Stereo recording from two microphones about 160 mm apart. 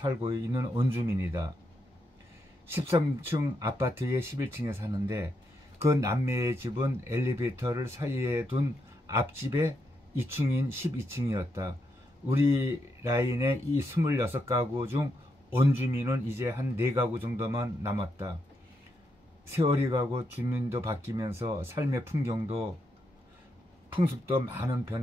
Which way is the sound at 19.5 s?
15° right (ahead or behind).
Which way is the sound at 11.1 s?
20° right (ahead or behind).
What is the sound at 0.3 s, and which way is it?
Speech, 20° right (ahead or behind).